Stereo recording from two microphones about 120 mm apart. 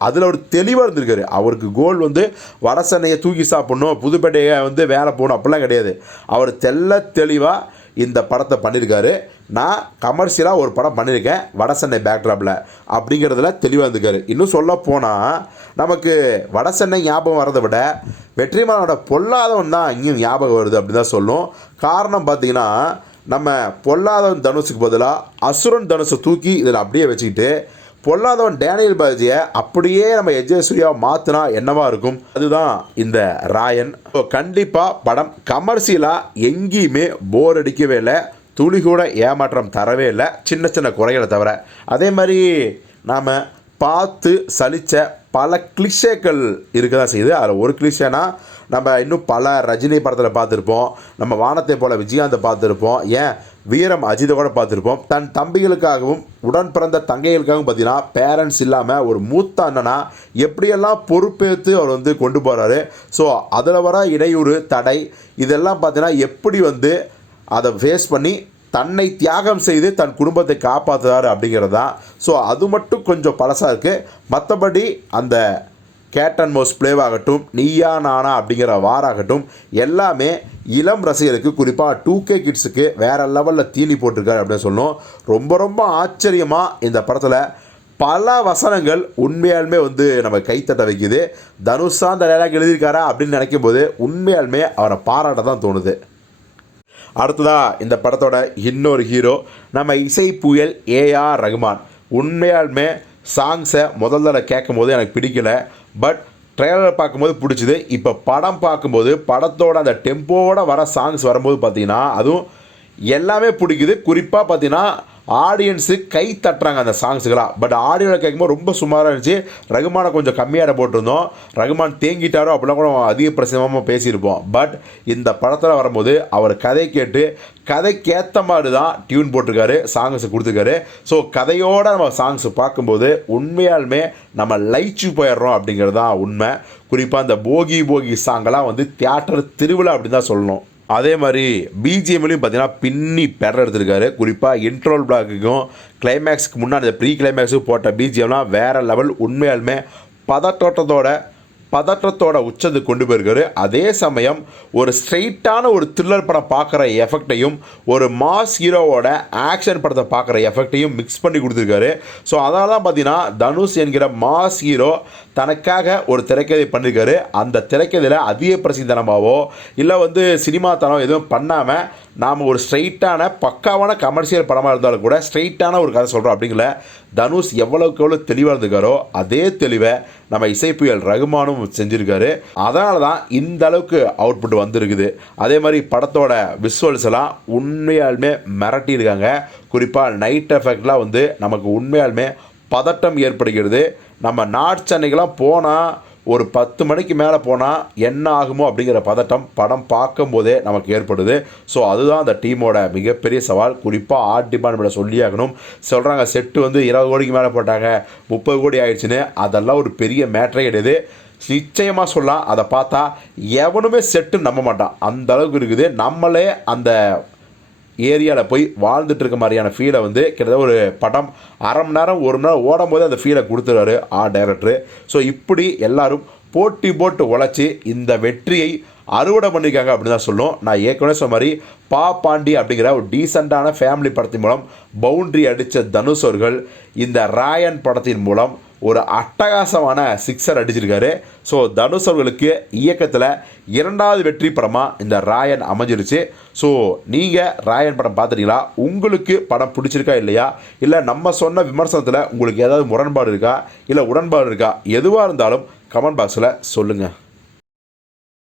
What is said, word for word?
அதில் அவர் தெளிவாக இருந்திருக்காரு. அவருக்கு கோல் வந்து வடசென்னையை தூக்கி சாப்பிட்ணும், புதுப்பேட்டையை வந்து வேலை போகணும் அப்படிலாம் கிடையாது. அவர் தெல்ல தெளிவாக இந்த படத்தை பண்ணியிருக்காரு. நான் கமர்ஷியலாக ஒரு படம் பண்ணியிருக்கேன் வடசென்னை பேக்ட்ராப்பில் அப்படிங்கிறதுல தெளிவாக இருந்திருக்காரு. இன்னும் சொல்ல போனால் நமக்கு வடசென்னை ஞாபகம் வரதை விட வெற்றிமாறனோட பொல்லாதவன் தான் இங்கேயும் ஞாபகம் வருது அப்படின்னு தான் சொல்லும். காரணம் பார்த்திங்கன்னா நம்ம பொல்லாதவன் தனுஷுக்கு பதிலாக அசுரன் தனுஷை தூக்கி இதில் அப்படியே வச்சுக்கிட்டு பொல்லாதவன் டேனியல் பாலாஜியை அப்படியே நம்ம எஜே சூர்யாவை மாற்றினா என்னவா இருக்கும்? அதுதான் இந்த ராயன். ஸோ கண்டிப்பாக படம் கமர்ஷியலாக எங்கேயுமே போர் அடிக்கவே இல்லை, துளி கூட ஏமாற்றம் தரவே இல்லை, சின்ன சின்ன குறைகளை தவிர. அதே மாதிரி நாம் பார்த்து சலித்த பல கிளிஷேக்கள் இருக்க தான் செய்யுது. அதில் ஒரு கிளிஷேனா நம்ம இன்னும் பல ரஜினி படத்தில் பார்த்துருப்போம், நம்ம வானத்தை போல் விஜயகாந்தை பார்த்துருப்போம், ஏன் வீரம் அஜித்தை கூட பார்த்துருப்போம். தன் தம்பிகளுக்காகவும் உடன் பிறந்த தங்கைகளுக்காகவும் பார்த்தீங்கன்னா பேரண்ட்ஸ் இல்லாமல் ஒரு மூத்த அண்ணனா எப்படியெல்லாம் பொறுப்பேற்று அவர் வந்து கொண்டு போகிறாரு. ஸோ அதில் வர இடையூறு தடை இதெல்லாம் பார்த்தீங்கன்னா எப்படி வந்து அதை ஃபேஸ் பண்ணி தன்னை தியாகம் செய்து தன் குடும்பத்தை காப்பாற்றுறாரு அப்படிங்கிறது தான். ஸோ அது மட்டும் கொஞ்சம் பழசாக இருக்குது. மற்றபடி அந்த gate and mouse பிளேவாகட்டும், Neeya Naana அப்படிங்கிற வாராகட்டும், எல்லாமே இளம் ரசிகருக்கு குறிப்பாக டூ கே கிட்ஸுக்கு வேறு லெவலில் தீனி போட்டிருக்காரு அப்படின்னு சொல்லணும். ரொம்ப ரொம்ப ஆச்சரியமாக இந்த படத்தில் பல வசனங்கள் உண்மையாலுமே வந்து நம்ம கைத்தட்ட வைக்குது. தனுஷா அந்த டைலாக் எழுதியிருக்காரா அப்படின்னு நினைக்கும் போது உண்மையாலுமே அவரை பாராட்ட தான் தோணுது. அடுத்ததாக இந்த படத்தோட இன்னொரு ஹீரோ நம்ம இசை புயல் ஏ ஆர் ரகுமான். உண்மையாலுமே சாங்ஸை முதல் தடவை கேட்கும் போது எனக்கு பிடிக்கல, பட் ட்ரெய்லர் பார்க்கும்போது பிடிச்சிது. இப்போ படம் பார்க்கும்போது படத்தோட அந்த டெம்போட வர சாங்ஸ் வரும்போது பார்த்திங்கன்னா அதுவும் எல்லாமே பிடிக்குது. குறிப்பாக பார்த்திங்கன்னா ஆடியன்ஸு கை தட்டுறாங்க அந்த சாங்ஸுக்கெல்லாம். பட் ஆடியோவில் கேட்கும்போது ரொம்ப சுமாராக இருந்துச்சு. ரகுமானை கொஞ்சம் கம்மியாக போட்டிருந்தோம், ரகுமான் தேங்கிட்டாரோ அப்படிலாம் கூட அதிக பிரச்சனமாக பேசியிருப்போம். பட் இந்த படத்தில் வரும்போது அவர் கதை கேட்டு கதைக்கேற்ற மாதிரி தான் டியூன் போட்டிருக்காரு, சாங்ஸை கொடுத்துருக்காரு. ஸோ கதையோடு நம்ம சாங்ஸ் பார்க்கும்போது உண்மையாலுமே நம்ம லைச்சு போயிடுறோம் அப்படிங்கிறது தான் உண்மை. குறிப்பாக அந்த போகி போகி சாங்கெல்லாம் வந்து தியேட்டர் திருவிழா அப்படின்னு தான் சொல்லணும். அதே மாதிரி பிஜிஎம்லையும் பார்த்தீங்கன்னா பின்னி பெற எடுத்திருக்காரு. குறிப்பாக இன்ட்ரோல் பிளாக்குக்கும் கிளைமேக்ஸுக்கு முன்னாடி அந்த ப்ரீ கிளைமேக்ஸுக்கு போட்ட பிஜிஎம்லாம் வேறு லெவல். உண்மையாலுமே பதற்றத்தோட பதற்றத்தோட உச்சத்துக்கு கொண்டு போயிருக்காரு. அதே சமயம் ஒரு ஸ்ட்ரெயிட்டான ஒரு த்ரில்லர் படம் பார்க்குற எஃபெக்டையும் ஒரு மாஸ் ஹீரோவோட ஆக்ஷன் படத்தை பார்க்குற எஃபெக்டையும் மிக்ஸ் பண்ணி கொடுத்துருக்காரு. ஸோ அதனால தான் பார்த்தீங்கன்னா தனுஷ் என்கிற மாஸ் ஹீரோ தனக்காக ஒரு திரைக்கதை பண்ணியிருக்காரு. அந்த திரைக்கதையில் அதிக பிரசித்தனமாகவோ இல்லை வந்து சினிமா தனம் எதுவும் பண்ணாமல் நாம் ஒரு ஸ்ட்ரெயிட்டான பக்காவான கமர்ஷியல் படமாக இருந்தாலும் கூட ஸ்ட்ரெயிட்டான ஒரு கதை சொல்கிறோம் அப்படிங்கிற தனுஷ் எவ்வளோக்கு எவ்வளோ தெளிவாக இருந்திருக்காரோ அதே தெளிவை நம்ம இசைப்புயல் ரகுமானும் செஞ்சுருக்காரு. அதனால தான் இந்த அளவுக்கு அவுட்புட் வந்திருக்குது. அதே மாதிரி படத்தோட விஷுவல்ஸ் எல்லாம் உண்மையாலுமே மிரட்டியிருக்காங்க. குறிப்பாக நைட் எஃபெக்ட்லாம் வந்து நமக்கு உண்மையாலுமே பதட்டம் ஏற்படுகிறது. நம்ம நார்த் சென்னைக்கெலாம் போனால் ஒரு பத்து மணிக்கு மேலே போனால் என்ன ஆகுமோ அப்படிங்கிற பதட்டம் படம் பார்க்கும்போதே நமக்கு ஏற்படுது. ஸோ அதுதான் அந்த டீமோட மிகப்பெரிய சவால். குறிப்பாக ஆர்ட் டிபார்ட்மெண்ட்டை சொல்லியாகணும். சொல்கிறாங்க செட்டு வந்து இருபது கோடிக்கு மேலே போட்டாங்க, முப்பது கோடி ஆயிடுச்சுன்னு. அதெல்லாம் ஒரு பெரிய மேட்டரே கிடையாது. நிச்சயமாக சொல்லலாம், அதை பார்த்தா எவனுமே செட்டு நம்ப மாட்டான், அந்த அளவுக்கு இருக்குது. நம்மளே அந்த ஏரியாவில் போய் வாழ்ந்துட்டு இருக்க மாதிரியான ஃபீலை வந்து கிட்டத்தட்ட ஒரு படம் அரை மணி நேரம் ஒரு மணி நேரம் ஓடும் போது அந்த ஃபீலை கொடுத்துறாரு ஆ டைரக்டரு. ஸோ இப்படி எல்லாரும் போட்டி போட்டு உழைச்சி இந்த வெற்றியை அறுவடை பண்ணியிருக்காங்க அப்படின்னு தான் சொல்லும். நான் ஏற்கனவே சொன்ன மாதிரி பா பாண்டி அப்படிங்கிற ஒரு டீசெண்டான ஃபேமிலி படத்தின் மூலம் பவுண்ட்ரி அடித்த தனுஷ் அவர்கள் இந்த ராயன் படத்தின் மூலம் ஒரு அட்டகாசமான சிக்ஸர் அடிச்சிருக்காரு. ஸோ தனுஷ் அவர்களுக்கு இயக்கத்தில் இரண்டாவது வெற்றி படமாக இந்த ராயன் அமைஞ்சிருச்சு. ஸோ நீங்கள் ராயன் படம் பார்த்துட்டீங்களா? உங்களுக்கு படம் பிடிச்சிருக்கா இல்லையா? இல்லை நம்ம சொன்ன விமர்சனத்தில் உங்களுக்கு ஏதாவது முரண்பாடு இருக்கா இல்லை உடன்பாடு இருக்கா? எதுவாக இருந்தாலும் கமெண்ட் பாக்ஸில் சொல்லுங்கள்.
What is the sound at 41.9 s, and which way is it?
Speech, 25° left (ahead or behind).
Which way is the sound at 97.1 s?
20° left (ahead or behind).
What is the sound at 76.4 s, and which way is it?
Speech, 15° left (ahead or behind).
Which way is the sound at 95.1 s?
35° left (ahead or behind).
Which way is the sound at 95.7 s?
30° left (ahead or behind).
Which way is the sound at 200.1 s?
Centre (ahead or behind).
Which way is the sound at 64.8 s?
30° left (ahead or behind).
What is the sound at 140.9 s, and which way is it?
Speech, centre (ahead or behind).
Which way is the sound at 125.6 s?
15° left (ahead or behind).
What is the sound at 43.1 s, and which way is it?
Speech, 35° left (ahead or behind).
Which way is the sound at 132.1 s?
15° left (ahead or behind).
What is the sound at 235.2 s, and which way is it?
Speech, 10° left (ahead or behind).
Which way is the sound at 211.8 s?
10° left (ahead or behind).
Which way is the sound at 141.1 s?
5° left (ahead or behind).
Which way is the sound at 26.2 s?
35° left (ahead or behind).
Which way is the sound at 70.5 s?
20° left (ahead or behind).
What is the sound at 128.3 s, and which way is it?
Speech, 10° left (ahead or behind).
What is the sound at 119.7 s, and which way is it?
Speech, 20° left (ahead or behind).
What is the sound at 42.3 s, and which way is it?
Speech, 10° left (ahead or behind).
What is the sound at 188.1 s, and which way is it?
Speech, 10° left (ahead or behind).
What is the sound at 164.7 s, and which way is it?
Speech, 10° left (ahead or behind).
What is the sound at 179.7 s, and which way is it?
Speech, 5° left (ahead or behind).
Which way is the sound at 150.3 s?
10° left (ahead or behind).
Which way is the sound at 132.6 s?
25° left (ahead or behind).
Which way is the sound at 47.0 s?
20° left (ahead or behind).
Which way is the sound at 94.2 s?
35° left (ahead or behind).